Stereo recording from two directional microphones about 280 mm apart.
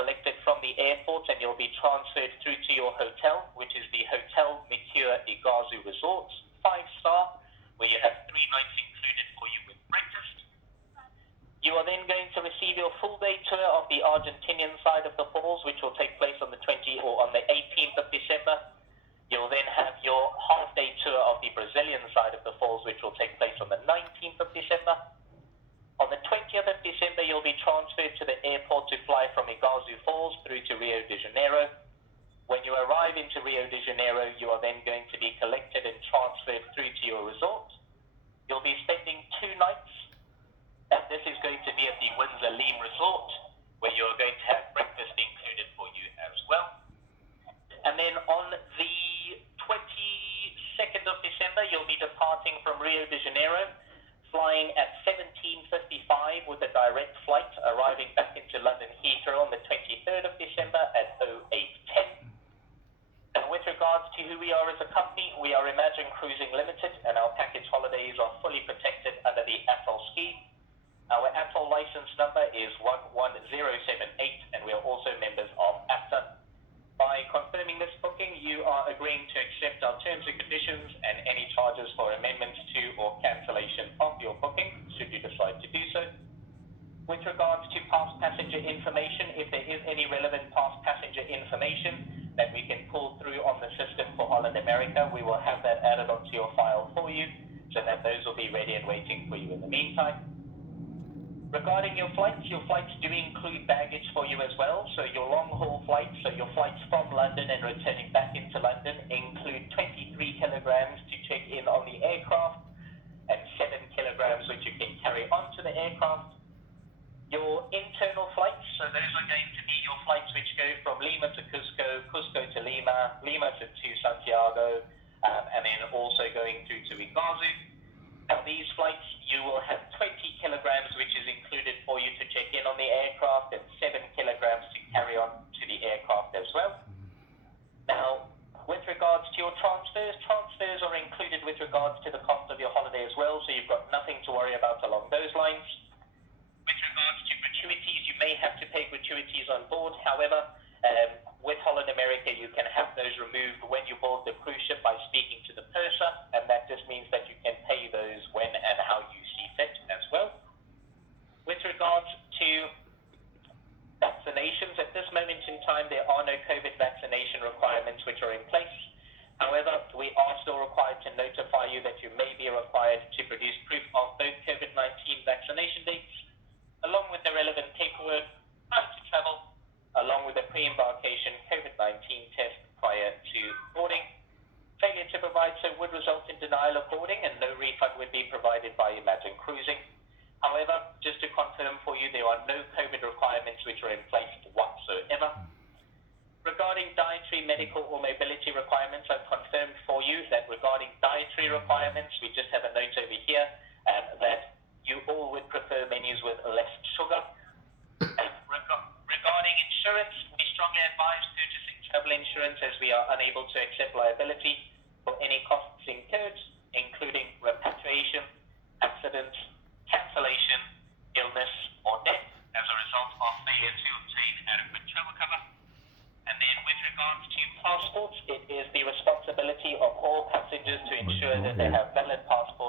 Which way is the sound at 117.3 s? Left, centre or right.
Right.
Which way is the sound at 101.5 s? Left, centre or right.
Right.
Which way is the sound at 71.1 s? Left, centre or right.
Right.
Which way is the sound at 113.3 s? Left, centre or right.
Right.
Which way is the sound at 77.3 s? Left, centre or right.
Right.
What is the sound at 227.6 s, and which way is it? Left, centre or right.
Speech, right.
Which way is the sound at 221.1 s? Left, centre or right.
Right.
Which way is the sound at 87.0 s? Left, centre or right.
Right.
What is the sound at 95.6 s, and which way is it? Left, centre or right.
Speech, right.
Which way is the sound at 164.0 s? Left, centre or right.
Right.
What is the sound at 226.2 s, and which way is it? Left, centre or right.
Telephone, right.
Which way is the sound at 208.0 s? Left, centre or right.
Right.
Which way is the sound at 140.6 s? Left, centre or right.
Right.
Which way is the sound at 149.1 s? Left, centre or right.
Right.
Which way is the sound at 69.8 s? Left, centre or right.
Right.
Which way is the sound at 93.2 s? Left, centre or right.
Right.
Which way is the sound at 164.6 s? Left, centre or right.
Right.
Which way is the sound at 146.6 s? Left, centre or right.
Right.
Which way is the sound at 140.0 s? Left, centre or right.
Right.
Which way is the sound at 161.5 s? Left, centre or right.
Right.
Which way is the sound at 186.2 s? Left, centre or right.
Right.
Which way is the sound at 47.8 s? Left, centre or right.
Right.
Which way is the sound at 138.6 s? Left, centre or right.
Right.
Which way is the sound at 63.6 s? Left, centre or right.
Right.